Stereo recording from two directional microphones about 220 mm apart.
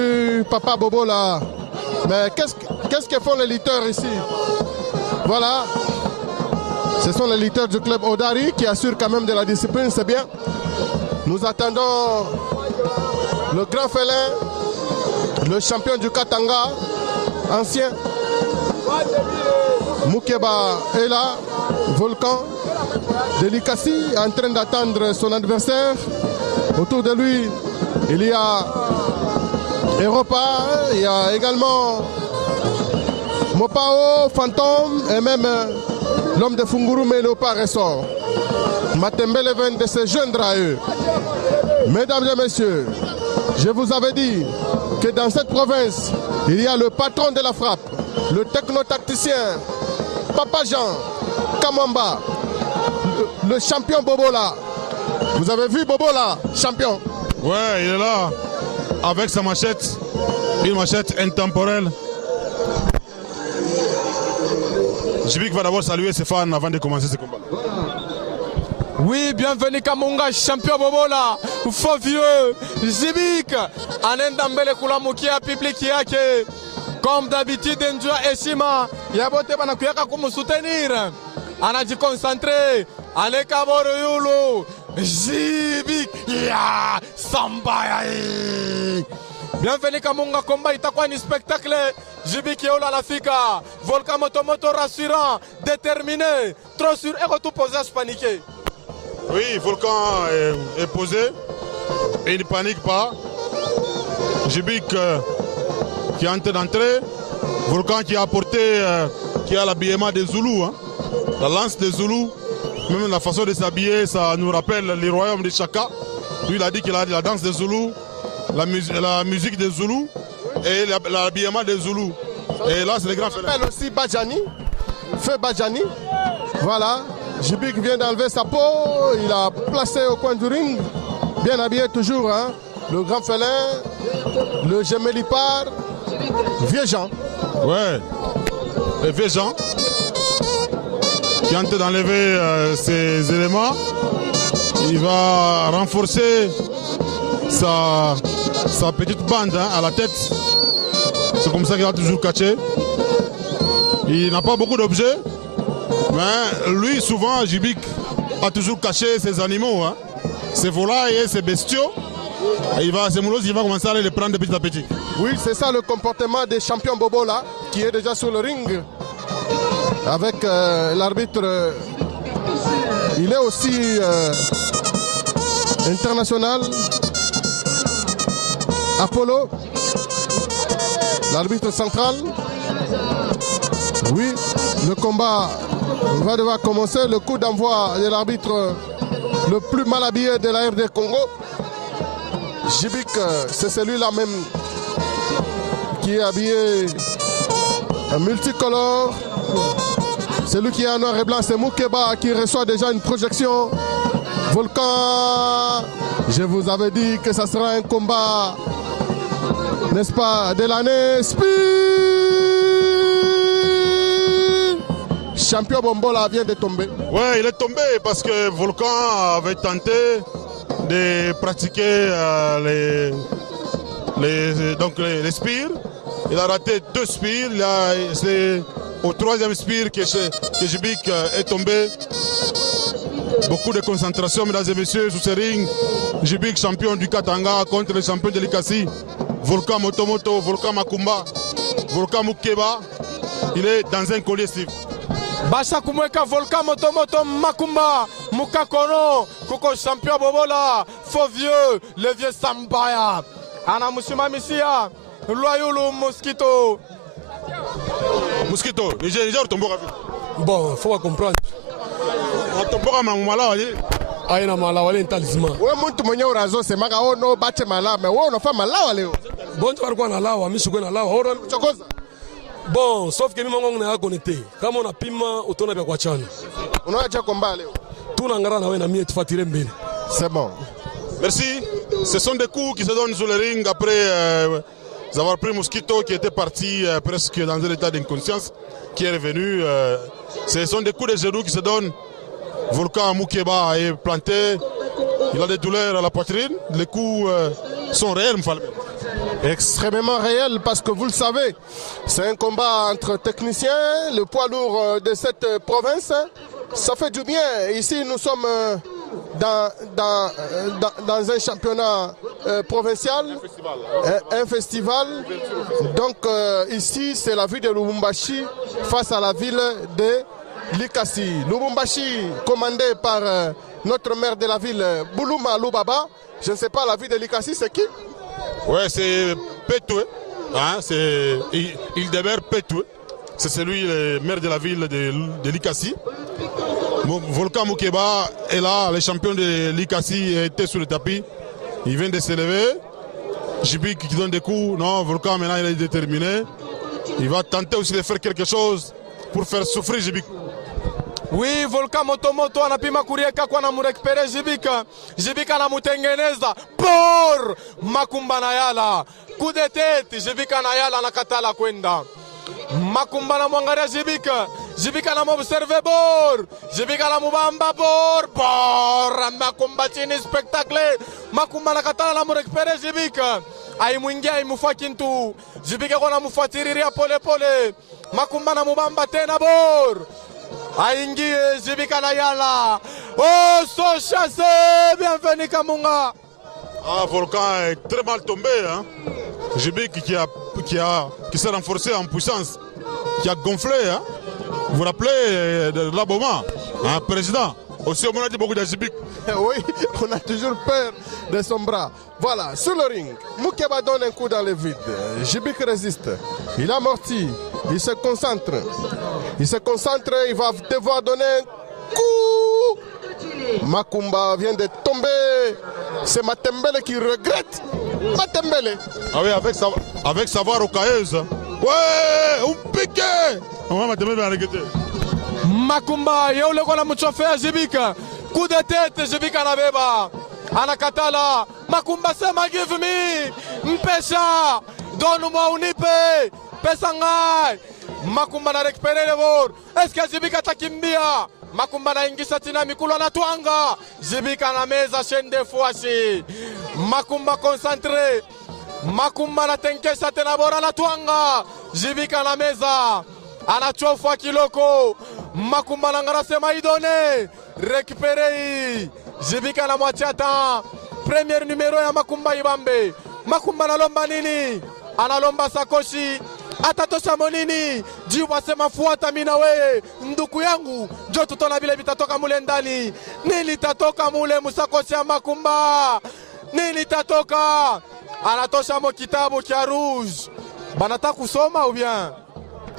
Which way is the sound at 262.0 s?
20° right (ahead or behind).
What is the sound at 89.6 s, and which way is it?
Speech, 15° right (ahead or behind).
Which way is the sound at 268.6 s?
10° right (ahead or behind).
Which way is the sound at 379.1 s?
15° right (ahead or behind).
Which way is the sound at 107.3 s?
30° right (ahead or behind).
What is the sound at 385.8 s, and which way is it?
A man's voice, 15° right (ahead or behind).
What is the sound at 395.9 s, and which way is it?
Speech, 35° right (ahead or behind).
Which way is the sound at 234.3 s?
20° right (ahead or behind).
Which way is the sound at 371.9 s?
10° right (ahead or behind).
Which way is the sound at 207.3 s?
25° right (ahead or behind).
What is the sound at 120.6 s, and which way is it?
Speech, 10° right (ahead or behind).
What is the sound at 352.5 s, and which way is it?
A man's voice, 15° right (ahead or behind).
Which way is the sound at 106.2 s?
15° right (ahead or behind).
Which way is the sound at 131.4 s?
10° right (ahead or behind).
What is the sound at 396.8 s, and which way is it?
A man's voice, 15° right (ahead or behind).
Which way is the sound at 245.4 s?
25° right (ahead or behind).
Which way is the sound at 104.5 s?
15° right (ahead or behind).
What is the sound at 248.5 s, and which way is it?
Speech, 15° right (ahead or behind).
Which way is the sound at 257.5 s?
25° right (ahead or behind).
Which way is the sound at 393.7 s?
15° right (ahead or behind).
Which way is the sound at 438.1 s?
15° right (ahead or behind).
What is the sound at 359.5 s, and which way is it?
A man's voice, 15° right (ahead or behind).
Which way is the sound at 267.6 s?
15° right (ahead or behind).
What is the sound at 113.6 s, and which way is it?
Speech, 15° right (ahead or behind).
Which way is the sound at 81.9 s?
35° right (ahead or behind).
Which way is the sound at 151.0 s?
10° right (ahead or behind).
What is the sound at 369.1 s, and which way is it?
A man's voice, 10° right (ahead or behind).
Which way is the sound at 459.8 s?
15° right (ahead or behind).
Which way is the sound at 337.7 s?
15° right (ahead or behind).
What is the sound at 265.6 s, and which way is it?
A man's voice, 25° right (ahead or behind).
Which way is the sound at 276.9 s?
25° right (ahead or behind).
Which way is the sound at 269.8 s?
25° right (ahead or behind).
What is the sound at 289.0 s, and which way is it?
Speech, 15° right (ahead or behind).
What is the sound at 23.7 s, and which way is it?
A man's voice, 10° right (ahead or behind).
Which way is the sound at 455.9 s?
15° right (ahead or behind).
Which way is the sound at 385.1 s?
25° right (ahead or behind).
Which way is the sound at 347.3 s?
15° right (ahead or behind).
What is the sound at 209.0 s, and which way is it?
Music, 25° right (ahead or behind).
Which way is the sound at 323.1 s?
30° right (ahead or behind).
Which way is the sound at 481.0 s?
25° right (ahead or behind).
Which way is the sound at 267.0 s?
30° right (ahead or behind).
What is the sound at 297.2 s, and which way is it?
Speech, 25° right (ahead or behind).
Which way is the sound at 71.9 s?
15° right (ahead or behind).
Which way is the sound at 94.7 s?
20° right (ahead or behind).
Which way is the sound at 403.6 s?
10° right (ahead or behind).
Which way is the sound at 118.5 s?
15° right (ahead or behind).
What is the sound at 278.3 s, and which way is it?
Speech, 20° right (ahead or behind).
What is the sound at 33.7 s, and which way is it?
A man's voice, 10° right (ahead or behind).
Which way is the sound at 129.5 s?
30° right (ahead or behind).